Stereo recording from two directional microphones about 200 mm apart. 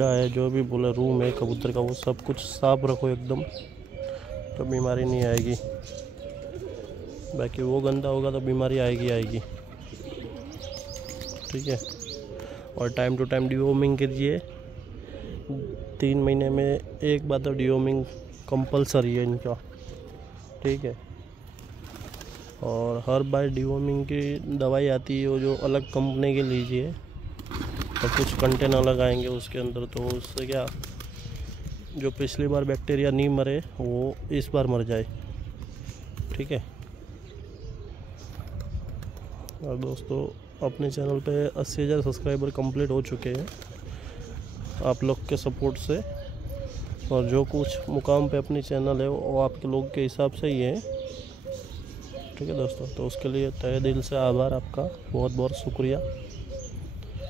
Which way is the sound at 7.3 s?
Centre (ahead or behind).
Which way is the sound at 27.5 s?
20° right (ahead or behind).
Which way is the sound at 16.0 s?
10° right (ahead or behind).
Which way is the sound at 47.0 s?
5° right (ahead or behind).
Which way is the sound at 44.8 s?
Centre (ahead or behind).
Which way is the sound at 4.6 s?
5° right (ahead or behind).